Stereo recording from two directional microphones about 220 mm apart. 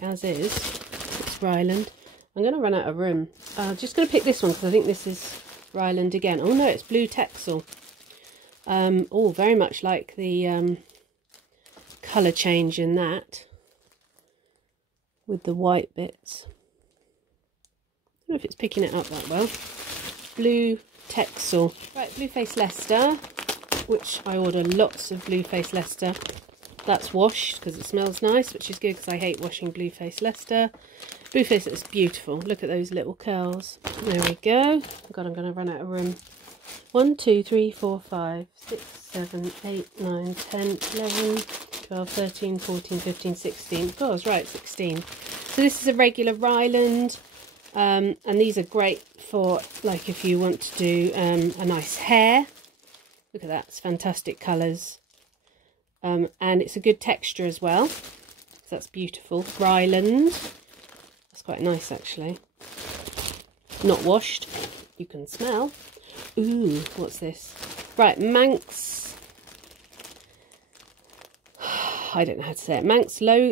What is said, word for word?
as is. It's Ryland. I'm going to run out of room. I'm uh, just going to pick this one because I think this is Ryland again. Oh no, it's Blue Texel. Um, oh, very much like the um, colour change in that with the white bits. I don't know if it's picking it up that well. Blue Texel. Right, Blueface Leicester, which I order lots of Blueface Leicester. That's washed because it smells nice, which is good because I hate washing Blueface Leicester. Blueface is beautiful. Look at those little curls. There we go. Oh God, I'm going to run out of room. one, two, three, four, five, six, seven, eight, nine, ten, eleven, twelve, thirteen, fourteen, fifteen, sixteen. Oh, I was right, sixteen. So this is a regular Ryland. Um, and these are great for, like, if you want to do um, a nice hair. Look at that. It's fantastic colours. Um, and it's a good texture as well. So that's beautiful. Ryland. That's quite nice, actually. Not washed. You can smell. Ooh, what's this? Right, Manx. I don't know how to say it. Manx Low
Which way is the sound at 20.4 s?
40° right (ahead or behind).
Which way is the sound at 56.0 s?
35° right (ahead or behind).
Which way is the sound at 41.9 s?
25° right (ahead or behind).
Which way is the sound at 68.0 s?
35° right (ahead or behind).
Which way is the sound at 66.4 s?
35° right (ahead or behind).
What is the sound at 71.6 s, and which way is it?
Speech, 40° right (ahead or behind).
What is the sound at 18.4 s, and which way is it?
Speech, 35° right (ahead or behind).